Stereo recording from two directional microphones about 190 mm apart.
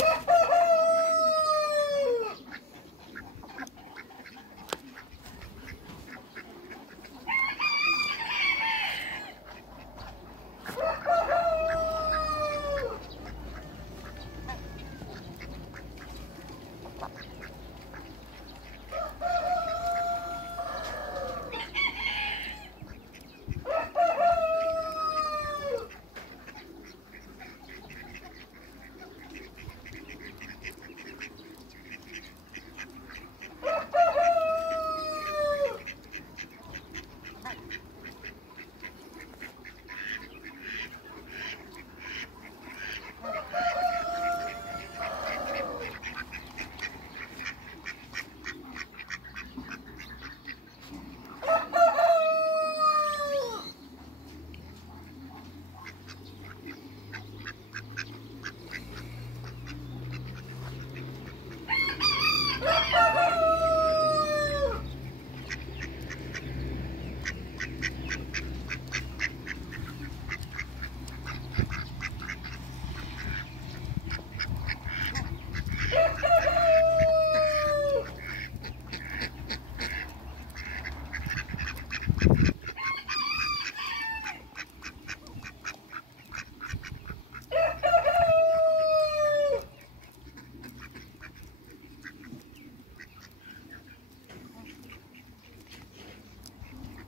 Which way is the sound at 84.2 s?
5° left (ahead or behind).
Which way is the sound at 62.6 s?
15° right (ahead or behind).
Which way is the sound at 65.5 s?
Centre (ahead or behind).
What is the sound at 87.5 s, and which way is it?
Crowing, 45° right (ahead or behind).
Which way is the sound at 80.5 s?
5° left (ahead or behind).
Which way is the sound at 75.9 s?
45° right (ahead or behind).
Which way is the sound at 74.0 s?
45° left (ahead or behind).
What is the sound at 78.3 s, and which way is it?
Duck, 50° left (ahead or behind).